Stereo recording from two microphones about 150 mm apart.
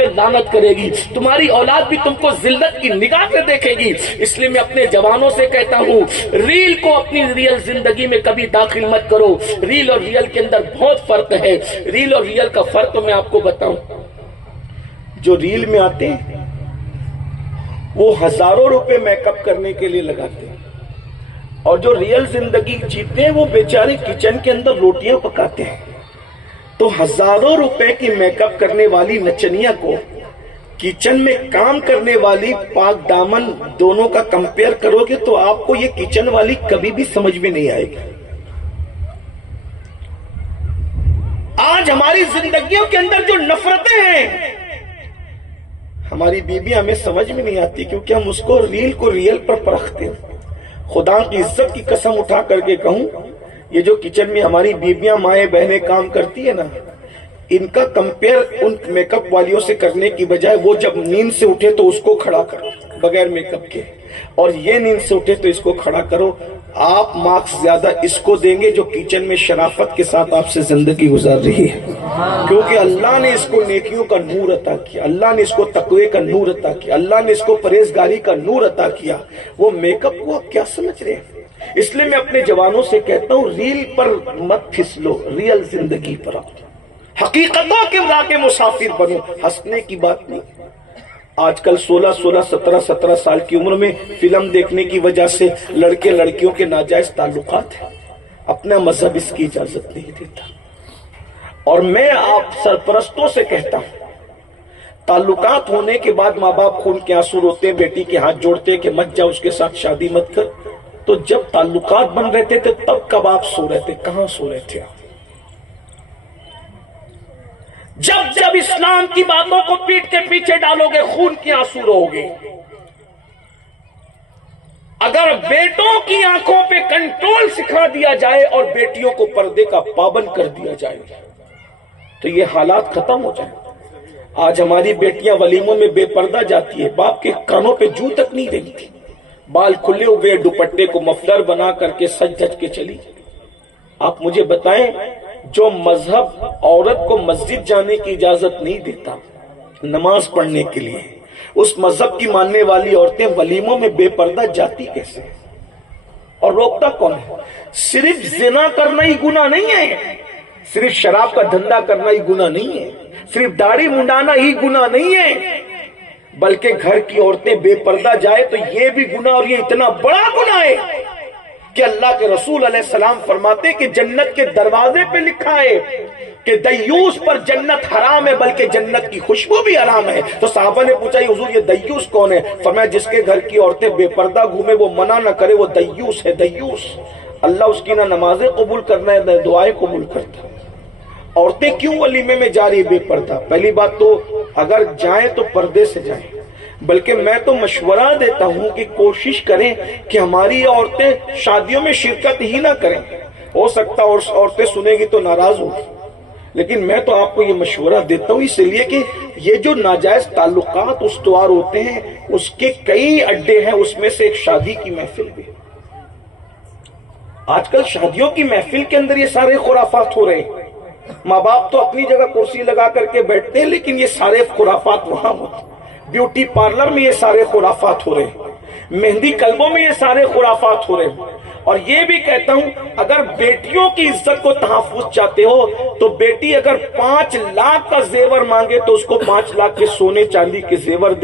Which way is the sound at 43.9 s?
55° left (ahead or behind).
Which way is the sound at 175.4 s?
60° left (ahead or behind).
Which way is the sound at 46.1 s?
55° left (ahead or behind).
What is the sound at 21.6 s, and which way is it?
Speech, 40° left (ahead or behind).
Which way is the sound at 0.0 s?
55° left (ahead or behind).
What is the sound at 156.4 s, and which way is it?
A man's voice, 50° left (ahead or behind).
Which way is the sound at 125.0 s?
55° left (ahead or behind).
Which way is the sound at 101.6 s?
55° left (ahead or behind).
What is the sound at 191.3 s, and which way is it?
A man's voice, 55° left (ahead or behind).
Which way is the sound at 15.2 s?
55° left (ahead or behind).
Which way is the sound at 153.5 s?
50° left (ahead or behind).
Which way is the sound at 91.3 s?
60° left (ahead or behind).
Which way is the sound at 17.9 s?
55° left (ahead or behind).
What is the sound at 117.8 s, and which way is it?
A man's voice, 55° left (ahead or behind).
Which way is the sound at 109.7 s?
50° left (ahead or behind).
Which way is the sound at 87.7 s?
60° left (ahead or behind).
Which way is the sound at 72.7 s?
55° left (ahead or behind).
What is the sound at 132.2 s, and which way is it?
A man's voice, 55° left (ahead or behind).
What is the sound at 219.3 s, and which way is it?
A man's voice, 55° left (ahead or behind).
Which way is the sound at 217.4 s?
55° left (ahead or behind).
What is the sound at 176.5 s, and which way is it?
A man's voice, 60° left (ahead or behind).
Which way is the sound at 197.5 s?
55° left (ahead or behind).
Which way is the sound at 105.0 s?
55° left (ahead or behind).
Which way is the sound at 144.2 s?
55° left (ahead or behind).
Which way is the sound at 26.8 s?
65° left (ahead or behind).